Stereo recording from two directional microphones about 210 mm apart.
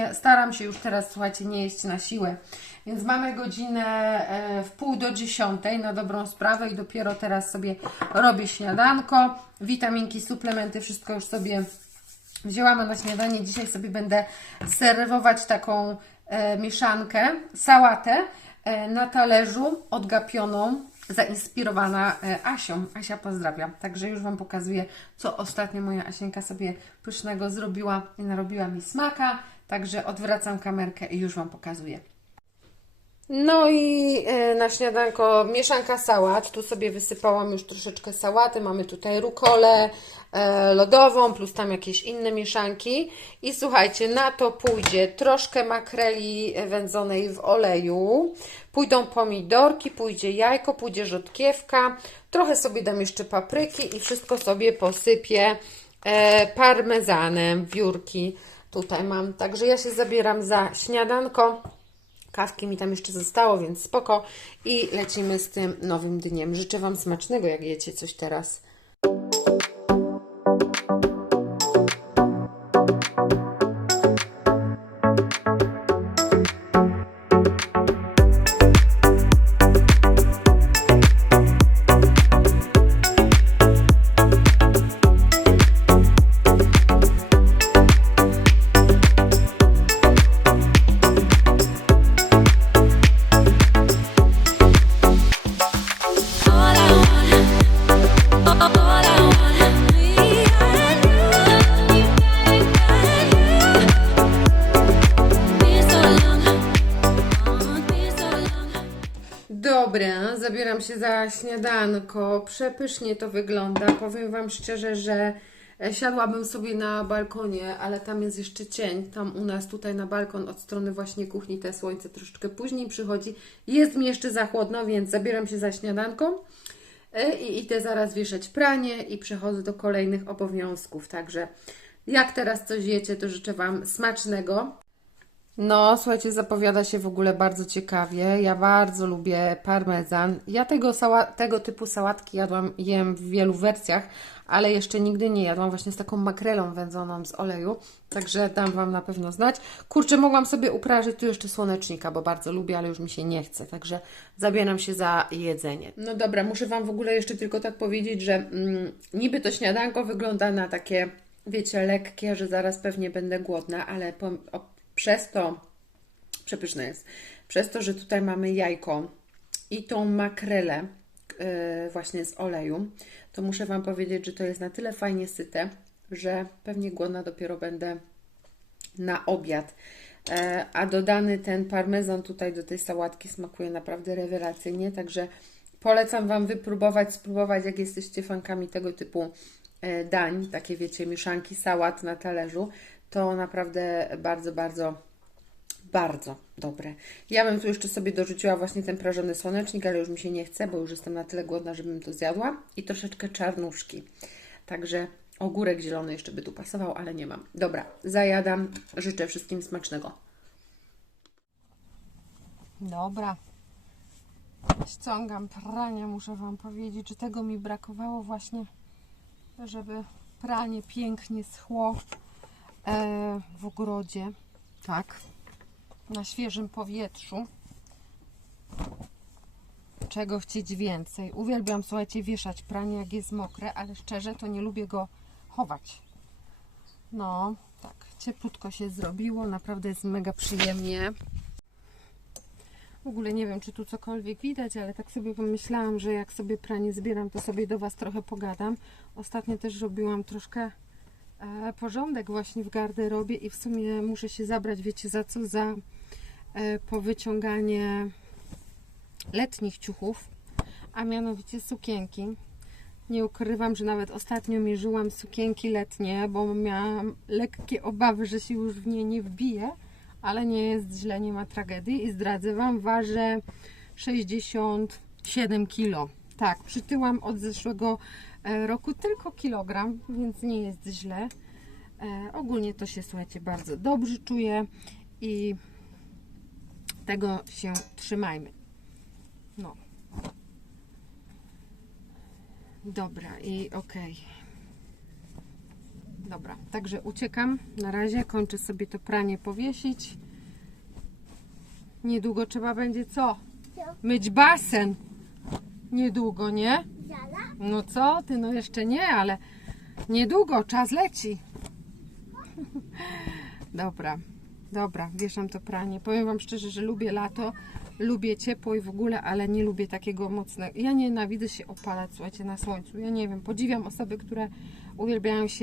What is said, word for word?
Staram się już teraz, słuchajcie, nie jeść na siłę. Więc mamy godzinę w pół do dziesiątej na dobrą sprawę i dopiero teraz sobie robię śniadanko. Witaminki, suplementy, wszystko już sobie wzięłam na śniadanie. Dzisiaj sobie będę serwować taką e, mieszankę, sałatę e, na talerzu odgapioną, zainspirowana e, Asią. Asia pozdrawia. Także już Wam pokazuję, co ostatnio moja Asienka sobie pysznego zrobiła i narobiła mi smaka. Także odwracam kamerkę i już Wam pokazuję. No i na śniadanko mieszanka sałat. Tu sobie wysypałam już troszeczkę sałaty. Mamy tutaj rukolę lodową, plus tam jakieś inne mieszanki. I słuchajcie, na to pójdzie troszkę makreli wędzonej w oleju. Pójdą pomidorki, pójdzie jajko, pójdzie rzodkiewka. Trochę sobie dam jeszcze papryki i wszystko sobie posypię parmezanem, wiórki. Tutaj mam. Także ja się zabieram za śniadanko. Kawki mi tam jeszcze zostało, więc spoko. I lecimy z tym nowym dniem. Życzę Wam smacznego, jak jecie coś teraz. Dobra, zabieram się za śniadanko. Przepysznie to wygląda. Powiem Wam szczerze, że siadłabym sobie na balkonie, ale tam jest jeszcze cień. Tam u nas tutaj na balkon od strony właśnie kuchni te słońce troszeczkę później przychodzi. Jest mi jeszcze za chłodno, więc zabieram się za śniadanko i idę zaraz wieszać pranie i przechodzę do kolejnych obowiązków. Także jak teraz coś jecie, to życzę Wam smacznego. No, słuchajcie, zapowiada się w ogóle bardzo ciekawie. Ja bardzo lubię parmezan. Ja tego, tego typu sałatki jadłam, jem w wielu wersjach, ale jeszcze nigdy nie jadłam właśnie z taką makrelą wędzoną z oleju. Także dam Wam na pewno znać. Kurczę, mogłam sobie uprażyć tu jeszcze słonecznika, bo bardzo lubię, ale już mi się nie chce. Także zabieram się za jedzenie. No dobra, muszę Wam w ogóle jeszcze tylko tak powiedzieć, że mm, niby to śniadanko wygląda na takie, wiecie, lekkie, że zaraz pewnie będę głodna, ale po, o, przez to, Przepyszne jest. Przez to, że tutaj mamy jajko i tą makrelę yy, właśnie z oleju, to muszę Wam powiedzieć, że to jest na tyle fajnie syte, że pewnie głodna dopiero będę na obiad. Yy, a dodany ten parmezan tutaj do tej sałatki smakuje naprawdę rewelacyjnie, także polecam Wam wypróbować, spróbować, jak jesteście fankami tego typu yy, dań, takie wiecie, mieszanki sałat na talerzu, to naprawdę bardzo, bardzo Bardzo dobre. Ja bym tu jeszcze sobie dorzuciła właśnie ten prażony słonecznik, ale już mi się nie chce, bo już jestem na tyle głodna, żebym to zjadła. I troszeczkę czarnuszki. Także ogórek zielony jeszcze by tu pasował, ale nie mam. Dobra, zajadam. Życzę wszystkim smacznego. Dobra. Ściągam pranie, muszę Wam powiedzieć, że tego mi brakowało właśnie, żeby pranie pięknie schło e, w ogrodzie. Tak. Na świeżym powietrzu. Czego chcieć więcej? Uwielbiam, słuchajcie, wieszać pranie, jak jest mokre, ale szczerze to nie lubię go chować. No, tak, cieplutko się zrobiło, naprawdę jest mega przyjemnie. W ogóle nie wiem, czy tu cokolwiek widać, ale tak sobie pomyślałam, że jak sobie pranie zbieram, to sobie do Was trochę pogadam. Ostatnio też robiłam troszkę e, porządek właśnie w garderobie i w sumie muszę się zabrać, wiecie za co? Za e, powyciąganie letnich ciuchów, a mianowicie sukienki. Nie ukrywam, że nawet ostatnio mierzyłam sukienki letnie, bo miałam lekkie obawy, że się już w nie nie wbije, ale nie jest źle, nie ma tragedii i zdradzę Wam, ważę sześćdziesiąt siedem kilo. Tak, przytyłam od zeszłego roku tylko kilogram, więc nie jest źle. E, ogólnie to się, słuchajcie, bardzo dobrze czuję i tego się trzymajmy. No. Dobra i okej. Okay. Dobra, także uciekam. Na razie kończę sobie to pranie powiesić. Niedługo trzeba będzie co? Myć basen. Niedługo, nie? No co ty? No jeszcze nie, ale niedługo, czas leci. Dobra, dobra, wieszam to pranie. Powiem Wam szczerze, że lubię lato, lubię ciepło i w ogóle, ale nie lubię takiego mocnego. Ja nienawidzę się opalać, słuchajcie, na słońcu. Ja nie wiem, podziwiam osoby, które uwielbiają się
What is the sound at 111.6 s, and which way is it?
Speech, 5° left (ahead or behind).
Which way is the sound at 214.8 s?
5° left (ahead or behind).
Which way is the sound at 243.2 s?
5° left (ahead or behind).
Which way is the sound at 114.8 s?
5° left (ahead or behind).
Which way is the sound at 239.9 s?
10° right (ahead or behind).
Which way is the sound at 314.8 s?
10° right (ahead or behind).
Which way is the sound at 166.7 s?
10° left (ahead or behind).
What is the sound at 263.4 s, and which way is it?
Speech, 5° right (ahead or behind).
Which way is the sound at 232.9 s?
Centre (ahead or behind).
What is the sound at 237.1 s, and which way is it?
Speech, 5° left (ahead or behind).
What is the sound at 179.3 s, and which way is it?
Speech, 10° left (ahead or behind).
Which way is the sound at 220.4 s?
10° left (ahead or behind).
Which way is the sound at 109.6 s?
Centre (ahead or behind).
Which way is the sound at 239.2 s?
10° left (ahead or behind).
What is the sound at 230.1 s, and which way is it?
Speech, centre (ahead or behind).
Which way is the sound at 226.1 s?
Centre (ahead or behind).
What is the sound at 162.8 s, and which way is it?
Speech, 10° left (ahead or behind).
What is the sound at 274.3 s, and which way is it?
Speech, 5° right (ahead or behind).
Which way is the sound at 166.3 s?
10° left (ahead or behind).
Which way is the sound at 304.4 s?
5° right (ahead or behind).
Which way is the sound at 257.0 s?
Centre (ahead or behind).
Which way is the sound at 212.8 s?
Centre (ahead or behind).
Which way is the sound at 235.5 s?
20° left (ahead or behind).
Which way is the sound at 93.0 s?
Centre (ahead or behind).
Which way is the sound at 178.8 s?
10° left (ahead or behind).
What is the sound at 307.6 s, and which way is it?
Speech, centre (ahead or behind).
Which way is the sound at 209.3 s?
10° left (ahead or behind).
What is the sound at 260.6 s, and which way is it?
Speech, centre (ahead or behind).